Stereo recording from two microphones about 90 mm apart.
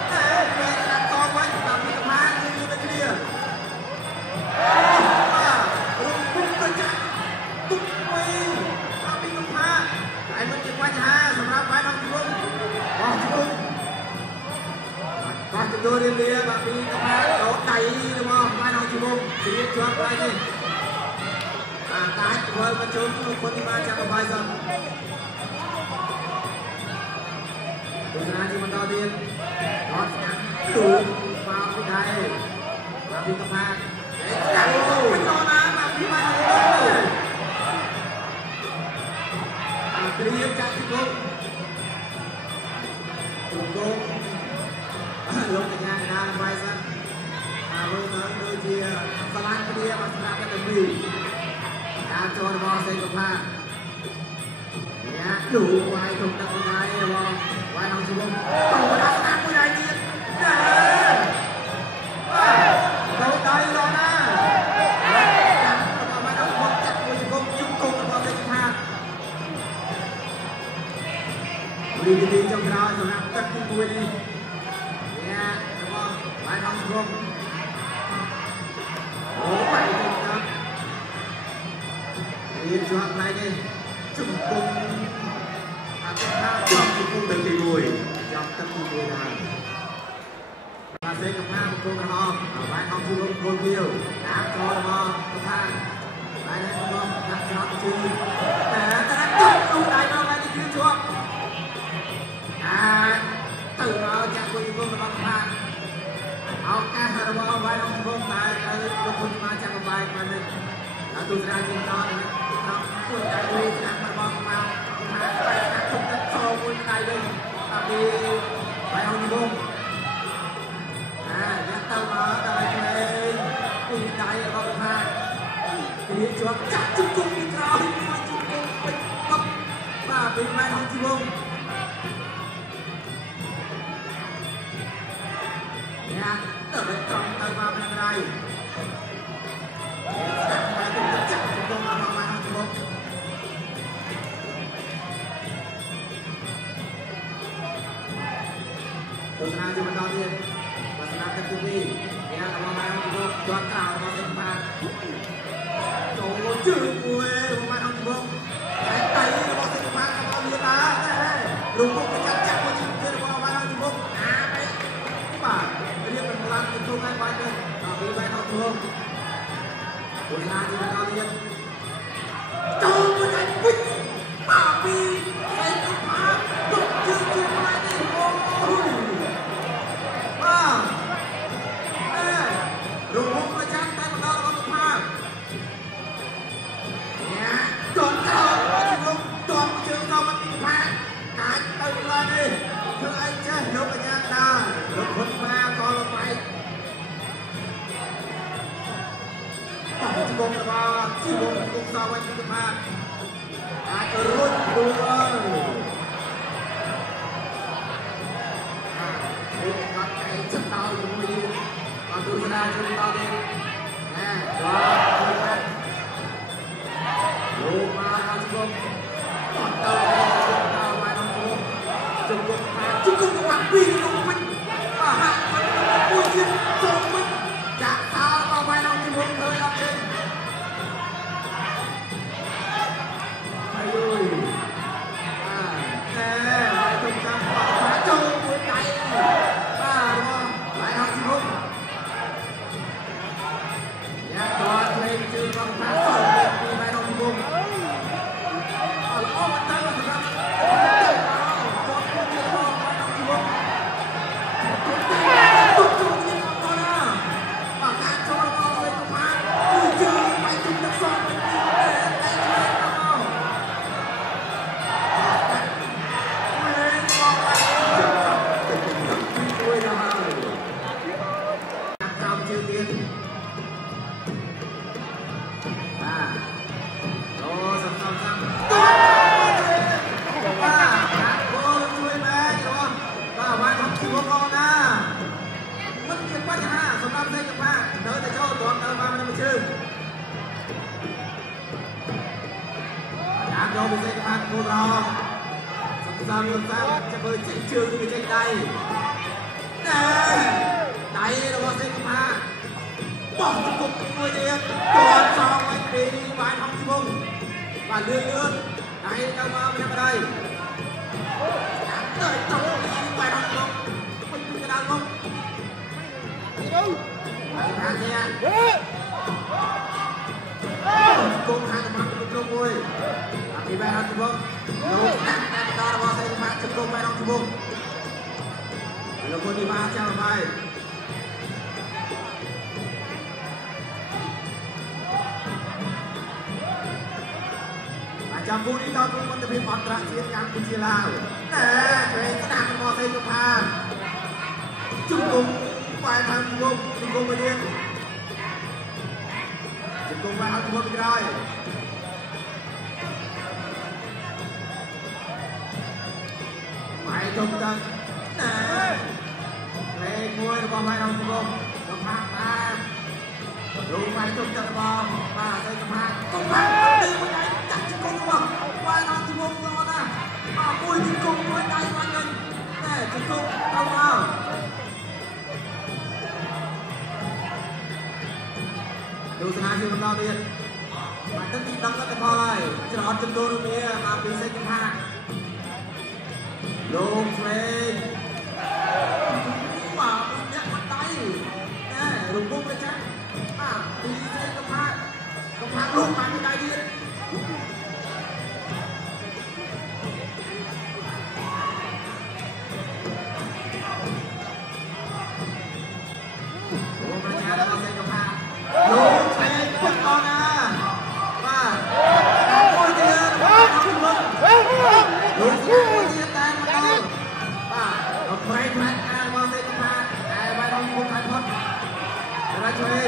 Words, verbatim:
Tôi đi bia bạn đi các bạn đổ đầy đúng không? Mai nào chụp thì biết cho ai đi. À cái với con trốn con đi ba chắc là vài giờ. Tôi ra chỉ mình đầu tiên. Đó đủ vào cái này. Bạn đi các bạn. Đấy chẳng cái đó là bạn đi mai nào. À cái đi chắc thì không. Không. Lúc cái nhà đang quay ra, à với nó đôi chia salad cái dia masih ada lebih, đã cho nó xây cục ha, ya đủ quay cùng tập con gái rồi không, quay nào chụp không, tổ đã sang cái này đi, tổ đây rồi nè, mà nó không chặt với chụp không, chụp cùng tập con xây cục ha, đi đi đi trong đó rồi nè, tất cả vui đi. Phải không không? Ủa vậy không đó? Đi cho hôm nay đi. Chúc cùng à chúng ta chọn chúc cùng từng tỷ mùi. Chọn tất cả mùi nào. Và sẽ gặp hai một cô nào ho. Phải không phụ không cô nhiều. Đáp cho là ho. Cấp hai. Phải đây không không? Đáp cho nó chi. Để ta đã chọn luôn đại nó. Phải đi chuyên chuộc. À từ nó chắc cô như cô là băng hai. Ông ca hả đó vai ông không phải lúc con mà chắc có vai mà mình là tôi ra trên đó này nó tôi đại đi làm mà bom vào mà phải là không tất sâu với đại đi tại vì vai ông không à nhắc tao mà tao lại chơi tôi đại ở bom hai thì chuột chắc chúc cùng đi rồi chúc cùng bom và vì vai ông không nha ở đây trong tay vào bên này đặt tay cũng rất chặt cũng không làm vào không chụp tôi ra cho mình đầu tiên và sẽ làm cái thứ gì nha làm vào không chụp toàn thảo vào bên mặt chỗ chữ cuối vào không chụp cái tay vào bên mặt vào bên ta đúng không cái chặt chặt của chữ kia vào không chụp à đấy mà làm cái chung hai bài này, bị bài học thường, buổi sáng thì mình đầu tiên, cho một cái quýt, mà vì phải có phá, đột chưa chưa lại đi, ôi, à, đây, đúng không phải chăng tay một đầu có một phá, nhá, chọn thở, đúng không, chọn một trường sau mà bị phá, cái tay lên đi, thưa anh chơi lúc ở nhà ta, lúc hôm qua có một bài. Chỉ còn là chỉ còn cùng sao anh chúng ta à từ luôn luôn ơi à đây có cái chất tao cũng đi còn từ ra cho tao đi nè đó ลูกมาcukup cukup cukup waktu cukup bahak musim cukup jak salah pemain yang cukup terlalu ayo ah eh chúng ta phải chơi với cái à lại học cukup ya còn lên chưa còn thắng rồi thì lại học cukup oh betul betul Sao luôn sao cho với chỉnh trường như trên đây đây đây là bóng xe của ma bỏ một cục mười tiền còn cho anh đi vài không chứ không và lươn lươn đây đâu mà mình ở đây đợi trong đi vài không không mình cứ đang không đây thang nha cùng hai thằng mặc được vui thì vài không chứ không lúc nặng nặng ta vào đây mà chụp công vài không chứ không là con đi ba chào màyจำพูดที่เราพูดมันจะเป็นอัตราเชียร์การกุศลาวแต่เป็นสนามมอเตอร์ไซค์พาจุ่มกุ้งไปทางจุ่มจุ่มกุ้งไปเรียนจุ่มกุ้งไปเอาจุ่มกุ้งไปได้ไปจมกันแต่เล่นมวยบอลไปเอาจุ่มกุ้งจุ่มพาตาดูไปจมกันบอลมาใส่จุ่มพาจุ่มพาตื่นไปไหนจับจุ่มกุ้งบอลไปเอาจุ่มกุ้งรอนะมาปุ้ยจุ่มกุ้งไปได้วันนึงแต่จุ่มกุ้งเอาเอาดูสนามที่มันเราเรียนมันต้องติดตั้งแต่พอเลยจะรอจนโดนเมียมาปีเซ็กันห้าลงเฟรนมาเนี่ยมันได้เนี่ยลงปุ๊บเลยจ้ะมาปีเซ็กันห้ากันห้าลงมาไม่ได้ดิโอ้ประชาชนเราเซ็กันห้าลงเฟรนปุ๊บก่อนนะมาโอ้ยเดี๋ยวมาทำลงลงเฟรนใครแพ้มาเซ็นมาแต่ไปทำบุญไทยพอดจะได้ช่วย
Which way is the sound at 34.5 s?
20° left (ahead or behind).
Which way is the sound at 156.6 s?
20° left (ahead or behind).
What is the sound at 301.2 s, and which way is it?
Music, 15° left (ahead or behind).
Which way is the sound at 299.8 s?
10° left (ahead or behind).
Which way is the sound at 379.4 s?
15° left (ahead or behind).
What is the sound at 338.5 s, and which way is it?
Speech, 15° left (ahead or behind).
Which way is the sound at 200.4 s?
20° left (ahead or behind).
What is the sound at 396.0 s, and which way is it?
Music, 25° left (ahead or behind).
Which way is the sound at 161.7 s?
20° left (ahead or behind).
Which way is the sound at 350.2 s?
20° left (ahead or behind).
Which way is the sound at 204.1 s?
20° left (ahead or behind).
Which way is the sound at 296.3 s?
15° left (ahead or behind).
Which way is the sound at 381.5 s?
20° left (ahead or behind).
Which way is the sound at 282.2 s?
15° left (ahead or behind).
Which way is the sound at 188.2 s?
20° left (ahead or behind).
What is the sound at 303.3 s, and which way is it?
Music, 10° left (ahead or behind).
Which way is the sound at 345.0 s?
15° left (ahead or behind).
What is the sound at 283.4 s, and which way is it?
Music, 15° left (ahead or behind).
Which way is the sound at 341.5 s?
15° left (ahead or behind).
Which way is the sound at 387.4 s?
20° left (ahead or behind).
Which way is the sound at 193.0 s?
20° left (ahead or behind).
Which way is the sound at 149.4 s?
20° left (ahead or behind).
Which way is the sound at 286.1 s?
15° left (ahead or behind).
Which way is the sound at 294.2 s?
15° left (ahead or behind).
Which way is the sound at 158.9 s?
20° left (ahead or behind).